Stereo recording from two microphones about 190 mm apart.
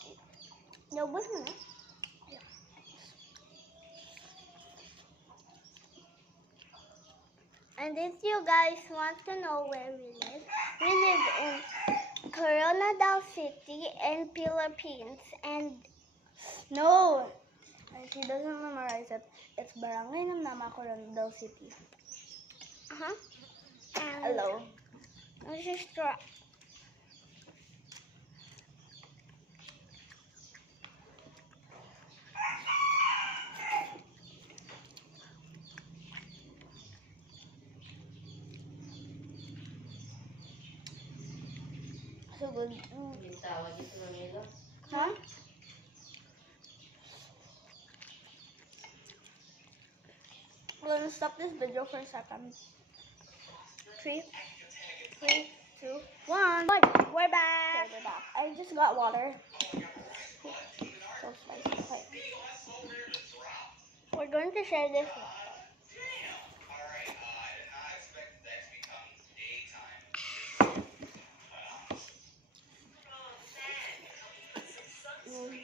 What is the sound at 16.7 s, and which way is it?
A woman's voice, 20° right (ahead or behind).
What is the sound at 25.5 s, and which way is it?
A woman's voice, 10° left (ahead or behind).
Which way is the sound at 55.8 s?
15° right (ahead or behind).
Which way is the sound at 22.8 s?
15° left (ahead or behind).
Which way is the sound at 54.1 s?
15° right (ahead or behind).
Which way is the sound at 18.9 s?
15° right (ahead or behind).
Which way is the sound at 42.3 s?
25° right (ahead or behind).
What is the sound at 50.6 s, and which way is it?
A woman's voice, 20° right (ahead or behind).